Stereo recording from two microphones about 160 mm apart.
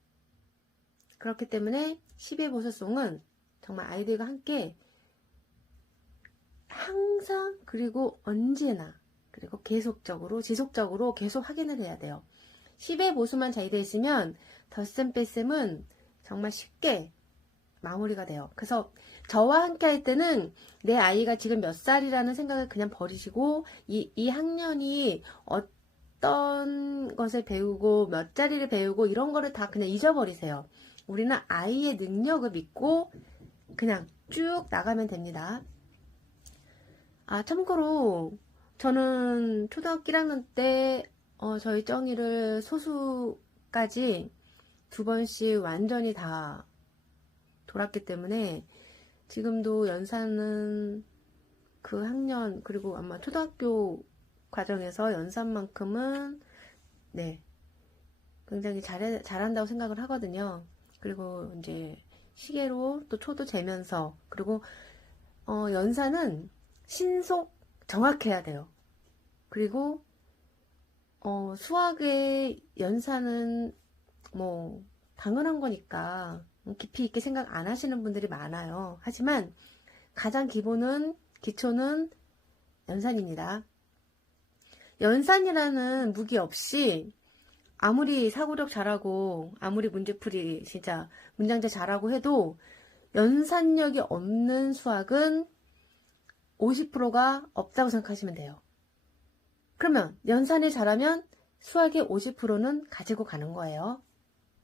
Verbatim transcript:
그렇기 때문에 십의 보석송은 정말 아이들과 함께 항상 그리고 언제나 그리고 계속적으로 지속적으로 계속 확인을 해야 돼요. 십의 보수만 잘 되어 있으면 덧셈 뺄셈은 정말 쉽게 마무리가 돼요. 그래서 저와 함께 할 때는 내 아이가 지금 몇 살이라는 생각을 그냥 버리시고 이, 이 학년이 어떤 것을 배우고 몇 자리를 배우고 이런 거를 다 그냥 잊어버리세요. 우리는 아이의 능력을 믿고 그냥 쭉 나가면 됩니다. 아, 참고로 저는 초등학교 일 학년 때 어, 저희 쩡이를 소수까지 두 번씩 완전히 다 돌았기 때문에 지금도 연산은 그 학년 그리고 아마 초등학교 과정에서 연산만큼은 네 굉장히 잘해, 잘한다고 생각을 하거든요. 그리고 이제 시계로 또 초도 재면서 그리고 어, 연산은 신속 정확해야 돼요. 그리고 어, 수학의 연산은 뭐 당연한 거니까 깊이 있게 생각 안 하시는 분들이 많아요. 하지만 가장 기본은 기초는 연산입니다. 연산이라는 무기 없이 아무리 사고력 잘하고 아무리 문제풀이 진짜 문장제 잘하고 해도 연산력이 없는 수학은 오십 퍼센트가 없다고 생각하시면 돼요. 그러면 연산이 잘하면 수학의 오십 퍼센트는 가지고 가는 거예요.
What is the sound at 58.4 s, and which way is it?
A woman's voice, 20° left (ahead or behind).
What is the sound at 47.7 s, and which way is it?
Speech, 20° left (ahead or behind).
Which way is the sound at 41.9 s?
25° left (ahead or behind).